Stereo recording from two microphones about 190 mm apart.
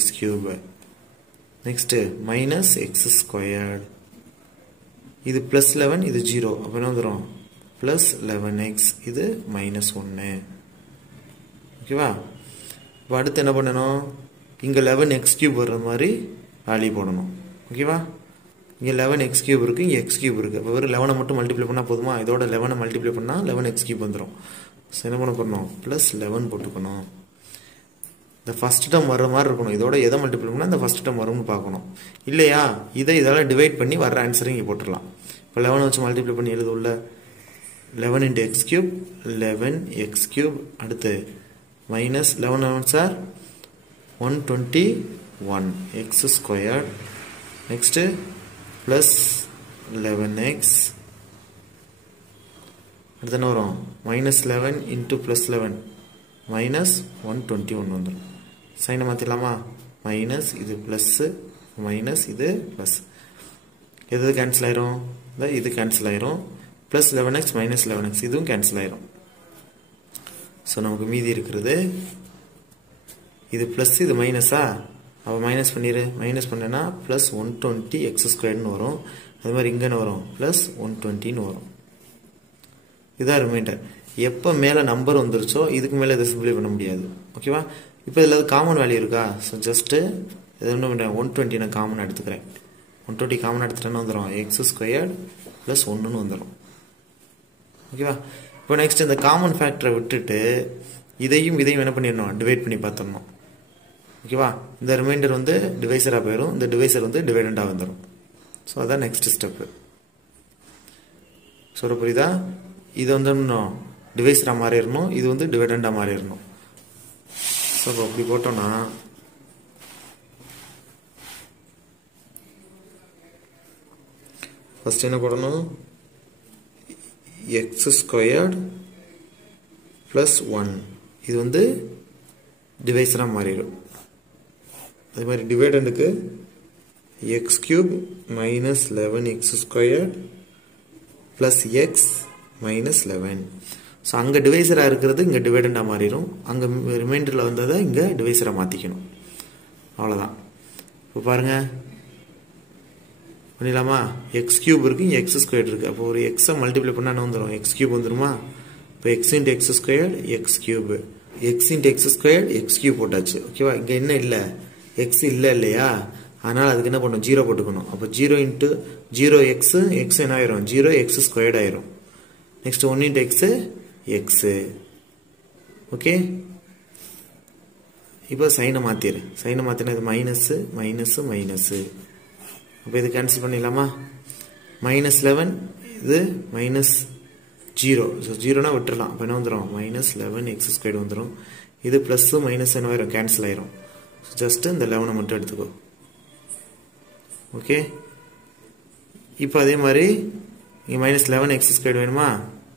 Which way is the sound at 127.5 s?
35° right (ahead or behind).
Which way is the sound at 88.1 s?
30° right (ahead or behind).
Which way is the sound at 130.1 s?
30° right (ahead or behind).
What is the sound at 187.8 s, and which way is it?
Speech, 30° right (ahead or behind).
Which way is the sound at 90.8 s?
30° right (ahead or behind).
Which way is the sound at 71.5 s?
30° right (ahead or behind).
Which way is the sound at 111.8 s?
40° right (ahead or behind).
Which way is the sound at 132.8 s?
30° right (ahead or behind).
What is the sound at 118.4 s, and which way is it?
Speech, 35° right (ahead or behind).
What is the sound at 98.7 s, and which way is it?
A man's voice, 30° right (ahead or behind).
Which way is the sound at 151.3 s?
40° right (ahead or behind).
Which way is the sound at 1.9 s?
35° right (ahead or behind).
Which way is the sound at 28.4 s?
35° right (ahead or behind).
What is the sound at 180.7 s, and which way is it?
Speech, 35° right (ahead or behind).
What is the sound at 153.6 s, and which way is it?
A man's voice, 40° right (ahead or behind).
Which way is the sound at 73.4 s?
35° right (ahead or behind).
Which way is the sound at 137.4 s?
30° right (ahead or behind).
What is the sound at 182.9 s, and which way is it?
Speech, 35° right (ahead or behind).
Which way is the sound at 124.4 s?
35° right (ahead or behind).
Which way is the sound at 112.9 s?
30° right (ahead or behind).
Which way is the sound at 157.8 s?
45° right (ahead or behind).